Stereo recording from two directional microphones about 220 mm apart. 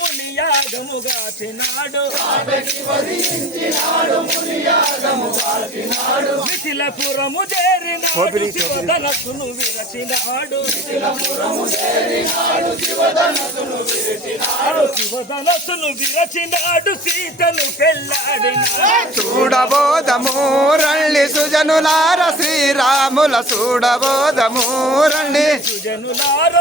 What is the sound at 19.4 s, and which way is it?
Music, centre (ahead or behind).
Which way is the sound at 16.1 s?
35° left (ahead or behind).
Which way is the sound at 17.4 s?
50° left (ahead or behind).